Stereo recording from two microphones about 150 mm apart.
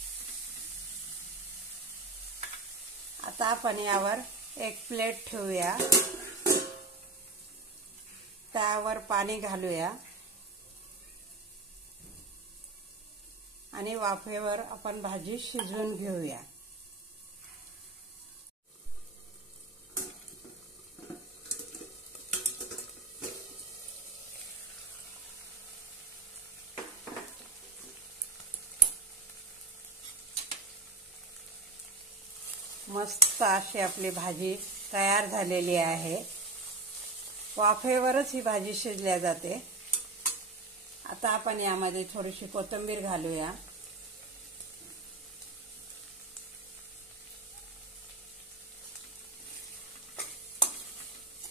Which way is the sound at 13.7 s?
30° right (ahead or behind).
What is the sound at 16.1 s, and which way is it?
A woman's voice, 20° right (ahead or behind).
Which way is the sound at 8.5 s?
30° right (ahead or behind).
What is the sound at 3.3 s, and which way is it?
Speech, 30° right (ahead or behind).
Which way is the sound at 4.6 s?
15° right (ahead or behind).